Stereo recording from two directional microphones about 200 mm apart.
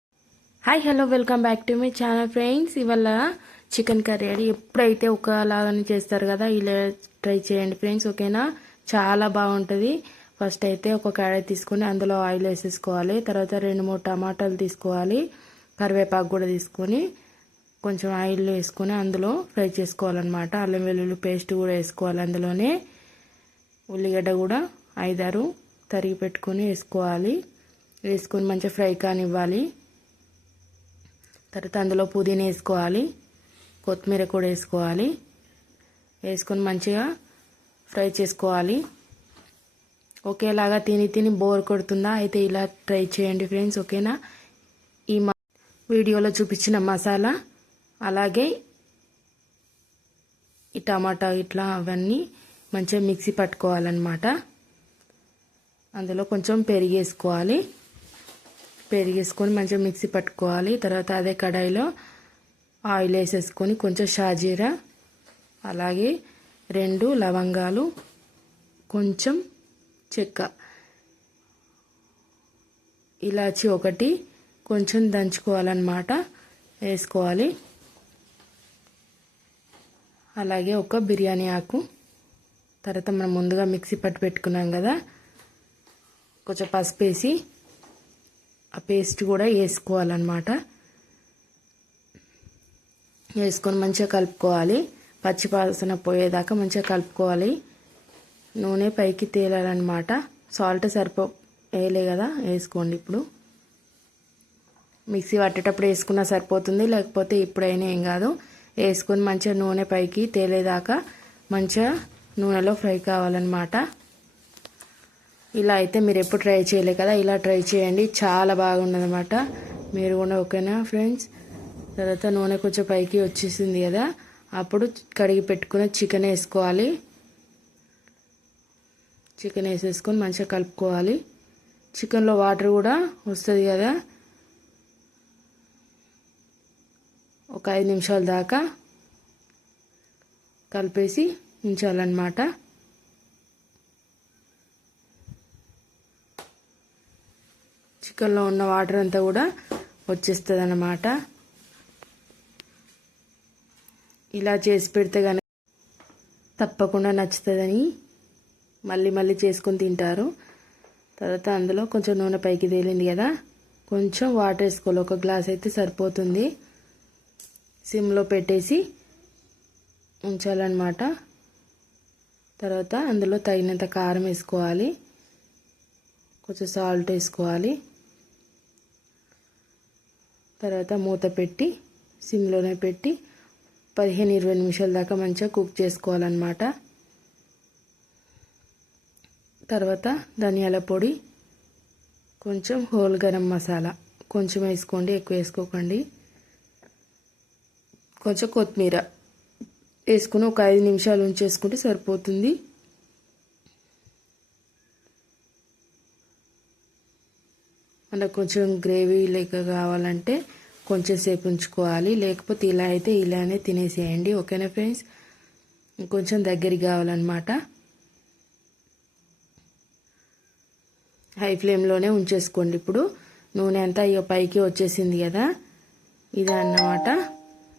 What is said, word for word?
Hi hello welcome back to my channel friends. ఇవాళ chicken curry అది ఎప్పుడైతే ఒకలాగానే చేస్తారు కదా, ఇలా ట్రై చేయండి ఫ్రెండ్స్. ఓకేనా, చాలా బాగుంటుంది. ఫస్ట్ అయితే ఒక కడాయి తీసుకొని అందులో ఆయిల్ వేసేసుకోవాలి. తర్వాత రెండు మూడు టమాటాలు తీసుకోవాలి, కరివేపాకు కూడా తీసుకొని కొంచెం ఆయిల్ వేసుకొని అందులో ఫ్రై చేసుకోవాలన్నమాట. అల్లం వెల్లుల్లి పేస్ట్ కూడా వేసుకోవాలి. అందులోనే ఉల్లిగడ్డ కూడా ఐదారు తరిగి పెట్టుకొని వేసుకోవాలి. వేసుకొని మంచిగా ఫ్రై కానివ్వాలి. తర్వాత అందులో పుదీనా వేసుకోవాలి, కొత్తిమీర కూడా వేసుకోవాలి. వేసుకొని మంచిగా ఫ్రై చేసుకోవాలి. ఒకేలాగా తిని తిని బోర్ కొడుతుందా అయితే ఇలా ట్రై చేయండి ఫ్రెండ్స్. ఓకేనా, ఈ వీడియోలో చూపించిన మసాలా అలాగే ఈ టమాటా ఇట్లా అవన్నీ మంచిగా మిక్సీ పట్టుకోవాలన్నమాట. అందులో కొంచెం పెరుగు వేసుకోవాలి. పెరిగేసుకొని మంచిగా మిక్సీ పట్టుకోవాలి. తర్వాత అదే కడాయిలో ఆయిల్ వేసేసుకొని కొంచెం షాజీరా అలాగే రెండు లవంగాలు కొంచెం చెక్క ఇలాచి ఒకటి కొంచెం దంచుకోవాలన్నమాట వేసుకోవాలి. అలాగే ఒక బిర్యానీ ఆకు, తర్వాత మనం ముందుగా మిక్సీ పట్టి పెట్టుకున్నాం కదా, కొంచెం పసుపు వేసి ఆ పేస్ట్ కూడా వేసుకోవాలన్నమాట. వేసుకొని మంచిగా కలుపుకోవాలి. పచ్చి వాసన పోయేదాకా మంచిగా కలుపుకోవాలి. నూనె పైకి తేలాలన్నమాట. సాల్ట్ సరిపో వేయలే కదా, వేసుకోండి. ఇప్పుడు మిక్సీ పట్టేటప్పుడు వేసుకున్నా సరిపోతుంది, లేకపోతే ఇప్పుడైనా ఏం కాదు. వేసుకొని మంచిగా నూనె పైకి తేలేదాకా మంచిగా నూనెలో ఫ్రై కావాలన్నమాట. ఇలా అయితే మీరు ఎప్పుడు ట్రై చేయలే కదా, ఇలా ట్రై చేయండి, చాలా బాగుందన్నమాట. మీరు కూడా ఓకేనా ఫ్రెండ్స్. తర్వాత నూనె కొంచెం పైకి వచ్చేసింది కదా, అప్పుడు కడిగి పెట్టుకున్న చికెన్ వేసుకోవాలి. చికెన్ వేసేసుకొని మంచిగా కలుపుకోవాలి. చికెన్లో వాటర్ కూడా వస్తుంది కదా, ఒక ఐదు నిమిషాల దాకా కలిపేసి ఉంచాలన్నమాట. చికెన్లో ఉన్న వాటర్ అంతా కూడా వచ్చేస్తుంది అన్నమాట. ఇలా చేసి పెడితే కనుక తప్పకుండా నచ్చుతుందని మళ్ళీ మళ్ళీ చేసుకొని తింటారు. తర్వాత అందులో కొంచెం నూనె పైకి తేలింది కదా, కొంచెం వాటర్ వేసుకోవాలి. ఒక గ్లాస్ అయితే సరిపోతుంది. సిమ్లో పెట్టేసి ఉంచాలన్నమాట. తర్వాత అందులో తగినంత కారం వేసుకోవాలి, కొంచెం సాల్ట్ వేసుకోవాలి. తర్వాత మూత పెట్టి సిమ్లోనే పెట్టి పదిహేను ఇరవై నిమిషాల దాకా మంచిగా కుక్ చేసుకోవాలన్నమాట. తర్వాత ధనియాల పొడి, కొంచెం హోల్ గరం మసాలా కొంచెం వేసుకోండి, ఎక్కువ వేసుకోకండి. కొంచెం కొత్తిమీర వేసుకుని ఒక ఐదు నిమిషాలు ఉంచేసుకుంటే సరిపోతుంది. మనకు కొంచెం గ్రేవీ లేక కావాలంటే కొంచెం సేపు ఉంచుకోవాలి, లేకపోతే ఇలా అయితే ఇలానే తినేసేయండి. ఓకేనా ఫ్రెండ్స్, కొంచెం దగ్గరికి కావాలన్నమాట. హై ఫ్లేమ్లోనే ఉంచేసుకోండి. ఇప్పుడు నూనె అంతా ఇక పైకి వచ్చేసింది కదా, ఇదే అన్నమాట.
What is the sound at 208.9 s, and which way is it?
Speech, 15° right (ahead or behind).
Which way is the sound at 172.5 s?
10° left (ahead or behind).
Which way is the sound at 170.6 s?
Centre (ahead or behind).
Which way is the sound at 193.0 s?
10° left (ahead or behind).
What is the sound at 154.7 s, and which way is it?
Speech, 10° left (ahead or behind).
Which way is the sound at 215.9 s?
Centre (ahead or behind).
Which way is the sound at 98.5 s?
Centre (ahead or behind).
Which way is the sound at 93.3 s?
Centre (ahead or behind).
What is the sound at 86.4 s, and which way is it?
Speech, 10° left (ahead or behind).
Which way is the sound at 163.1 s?
10° left (ahead or behind).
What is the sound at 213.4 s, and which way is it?
Speech, 10° right (ahead or behind).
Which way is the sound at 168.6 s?
10° right (ahead or behind).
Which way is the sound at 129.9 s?
Centre (ahead or behind).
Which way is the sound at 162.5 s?
10° right (ahead or behind).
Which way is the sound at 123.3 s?
15° right (ahead or behind).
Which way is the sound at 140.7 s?
10° left (ahead or behind).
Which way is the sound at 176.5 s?
15° right (ahead or behind).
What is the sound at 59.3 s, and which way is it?
A woman's voice, centre (ahead or behind).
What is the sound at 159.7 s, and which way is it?
A woman's voice, 10° right (ahead or behind).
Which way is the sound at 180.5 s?
10° left (ahead or behind).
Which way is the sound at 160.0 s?
10° left (ahead or behind).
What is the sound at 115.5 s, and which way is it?
A woman's voice, 10° left (ahead or behind).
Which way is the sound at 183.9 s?
10° right (ahead or behind).